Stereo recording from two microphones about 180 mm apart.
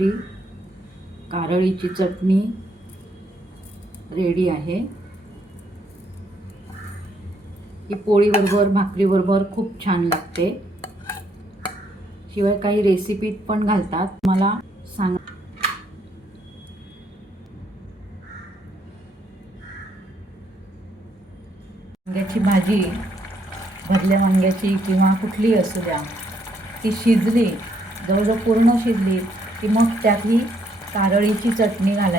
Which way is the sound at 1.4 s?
30° right (ahead or behind).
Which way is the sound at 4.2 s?
30° right (ahead or behind).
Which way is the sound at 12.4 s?
25° right (ahead or behind).